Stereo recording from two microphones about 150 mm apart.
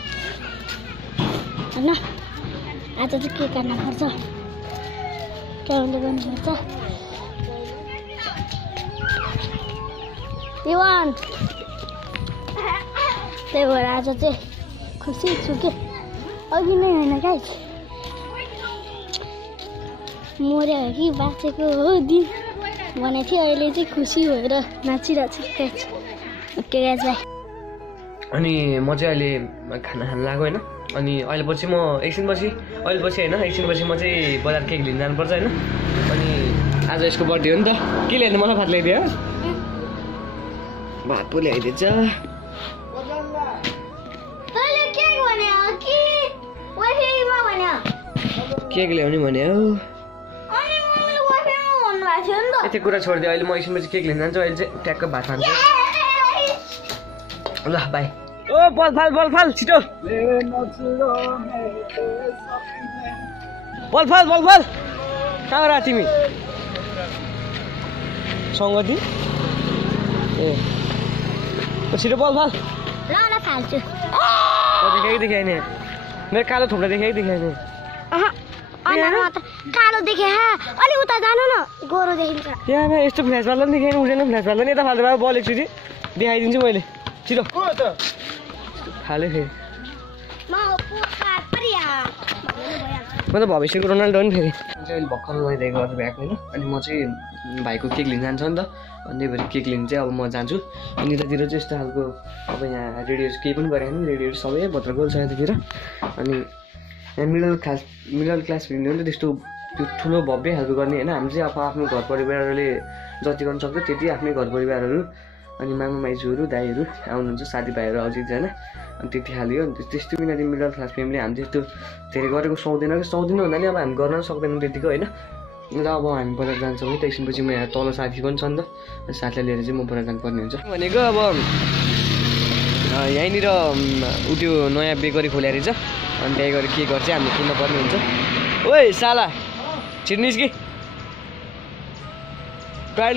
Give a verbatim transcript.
हैन। आज चाहिँ के गर्न पर्छ ट्राभल गर्नुपर्छ। इवान त्यही भएर आज चाहिँ खुसी छु के अघि नै होइन गाइस मर्या हो कि बाँचेको हो दिन भनेको थिएँ। अहिले चाहिँ खुसी भएर नाचिरहेको छु गाइस। Okay guys by. अनि म चाहिँ अहिले खाना खान लाग्यो होइन। अनि अहिले पछि म एकछिनपछि अहिले पछि होइन एकछिनपछि म चाहिँ बजार केक लिन जानुपर्छ होइन। अनि आज यसको बर्थडे हो नि त। के ल्याइदियो मलाई भात ल्याइदियो भात पो ल्याइदिएछ। केक ल्याउने भने हो यति कुरा छोडिदियो। अहिले म एकछिनपछि केक लिन जान्छु। अहिले चाहिँ ट्याक्क भात खान्छु ल बाई। ओ बल फाल बल फाल छिटो बल फाल बल फाल कहाँ र तिमी सङ्गति ए छिटो बल फाल ल ल फाल्छु। देखाइ देखाइ नि मेरो कालो थोप्रा देखाइ देखाइ नि कालो देखे अलि उता जानु न गोरो देखिन्छ। यहाँ यस्तो फ्ल्यास बाल्दा पनि देखाइनु हुँदैन। फ्ल्यास बाल्दा नि यता फाल्दा भए बल एकचोटि देखाइदिन्छु मैले छिटो फाले फेरि म त भविष्यको रोनाल्डो नि फेरि अहिले भर्खर गइदिएको गर्छु भ्याएको होइन। अनि म चाहिँ भाइको केक लिन जान्छ नि त। अनि त्यही भएर केक लिन चाहिँ अब म जान्छु। अनि यतातिर चाहिँ यस्तो खालको अब यहाँ रेडियोहरू केही पनि गरेन नि रेडियोहरू सबै भत्र गएको छ यतातिर। अनि यहाँ middle class middle class family हो नि त त्यस्तो त्यो ठुलो भव्य खालको गर्ने होइन। हामी चाहिँ अब आफ्नो घर परिवारहरूले जति गर्नु सक्छ त्यति आफ्नै घर परिवारहरू अनि मामा माइजूहरू दाईहरू आउनुहुन्छ साथीभाइहरू आउँछ एकजना अनि त्यति खालि हो। त्यस्तो बिना चाहिँ मिडल क्लास फ्यामिली हामी त्यस्तो धेरै गरेको सक्दैन कि सक्दैन भन्दा नि अब हामी गर्न सक्दैनौँ त्यतिको होइन। र अब हामी बजार जान्छौँ है त। एकछिनपछि म यहाँ तल साथी पनि छ नि त साथीलाई लिएर चाहिँ म बजार जानुपर्ने हुन्छ भनेको। अब यहीँनिर उ त्यो नयाँ बेकरी खोल्या रहेछ अनि त्यही गरेर के गर्छ हामीले किन्न पर्ने हुन्छ। ओइ साला छिर्निस् कि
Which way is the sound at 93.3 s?
10° right (ahead or behind).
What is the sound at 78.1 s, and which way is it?
Goat, 5° right (ahead or behind).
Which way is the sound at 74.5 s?
5° right (ahead or behind).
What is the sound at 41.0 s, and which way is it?
Speech, 65° right (ahead or behind).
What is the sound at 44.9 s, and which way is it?
Child singing, 55° right (ahead or behind).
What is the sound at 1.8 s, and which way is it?
Speech, 40° right (ahead or behind).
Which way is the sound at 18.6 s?
30° right (ahead or behind).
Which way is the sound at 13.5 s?
10° right (ahead or behind).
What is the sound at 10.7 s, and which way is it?
Speech, 30° right (ahead or behind).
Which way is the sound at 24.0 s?
30° right (ahead or behind).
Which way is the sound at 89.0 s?
25° right (ahead or behind).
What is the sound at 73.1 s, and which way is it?
Speech, 75° right (ahead or behind).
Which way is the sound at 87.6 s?
5° right (ahead or behind).